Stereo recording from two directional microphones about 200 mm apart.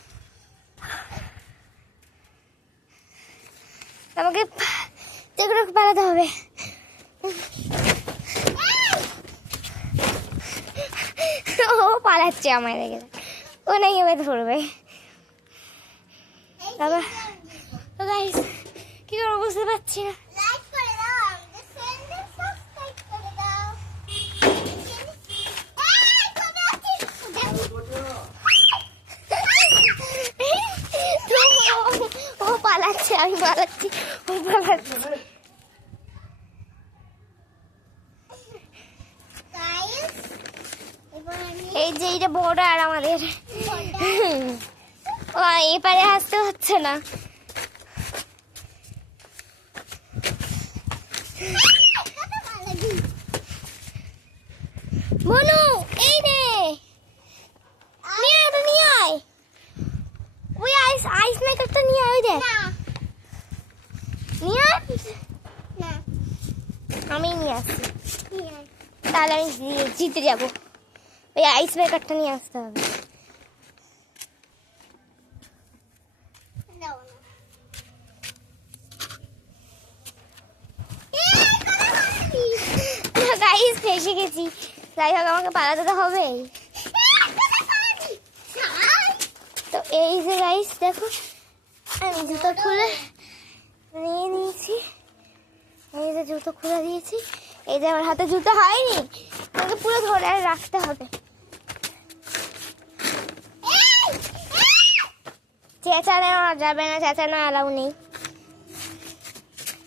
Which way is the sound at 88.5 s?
45° right (ahead or behind).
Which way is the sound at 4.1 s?
5° left (ahead or behind).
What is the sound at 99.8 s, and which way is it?
Speech, 10° right (ahead or behind).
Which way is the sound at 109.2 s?
60° left (ahead or behind).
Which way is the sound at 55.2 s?
15° right (ahead or behind).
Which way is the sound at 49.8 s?
55° left (ahead or behind).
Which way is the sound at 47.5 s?
55° left (ahead or behind).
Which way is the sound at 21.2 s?
10° right (ahead or behind).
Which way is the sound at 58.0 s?
20° right (ahead or behind).